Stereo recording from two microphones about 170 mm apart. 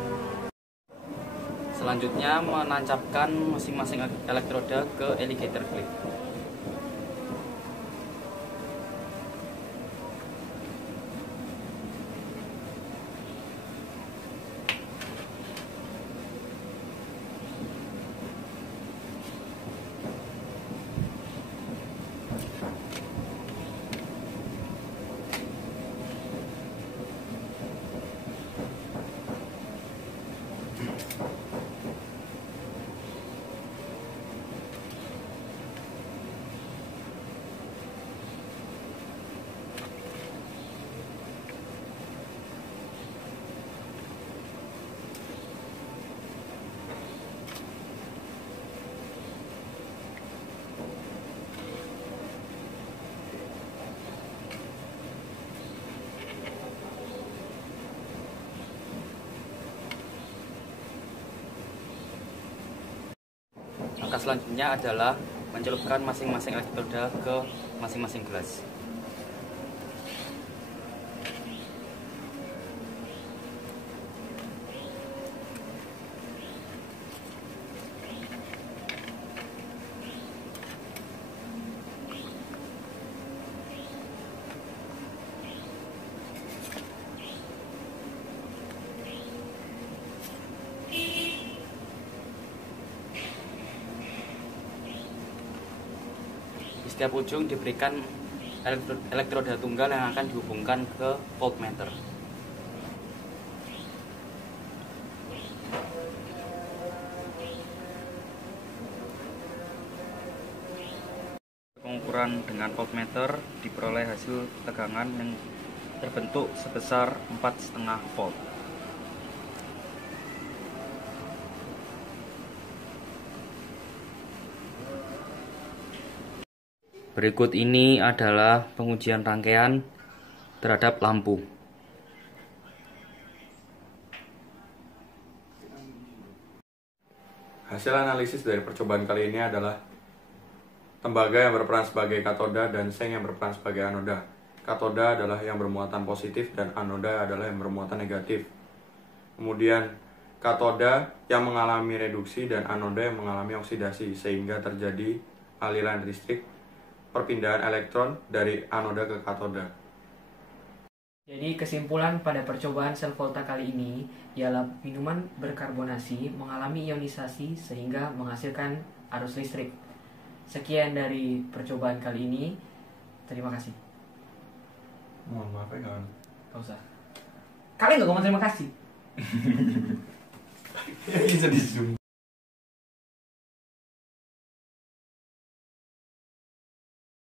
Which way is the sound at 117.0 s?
Centre (ahead or behind).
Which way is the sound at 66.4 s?
Centre (ahead or behind).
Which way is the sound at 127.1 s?
25° left (ahead or behind).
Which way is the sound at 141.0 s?
Centre (ahead or behind).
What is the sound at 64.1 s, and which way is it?
Speech, centre (ahead or behind).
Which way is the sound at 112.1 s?
Centre (ahead or behind).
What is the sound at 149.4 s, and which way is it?
Speech, centre (ahead or behind).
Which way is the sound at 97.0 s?
Centre (ahead or behind).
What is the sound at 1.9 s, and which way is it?
Speech, centre (ahead or behind).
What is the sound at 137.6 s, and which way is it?
Speech, centre (ahead or behind).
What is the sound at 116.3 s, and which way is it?
A man's voice, 5° left (ahead or behind).